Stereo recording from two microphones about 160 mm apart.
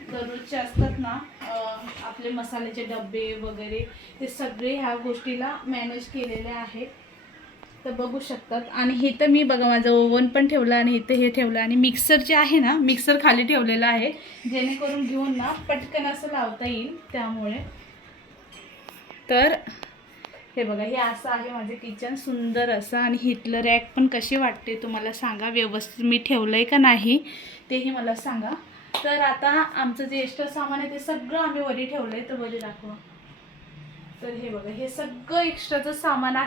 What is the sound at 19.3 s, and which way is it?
A woman's voice, 90° left.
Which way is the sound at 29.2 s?
90° left.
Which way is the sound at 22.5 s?
90° left.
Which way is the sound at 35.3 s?
25° left (ahead or behind).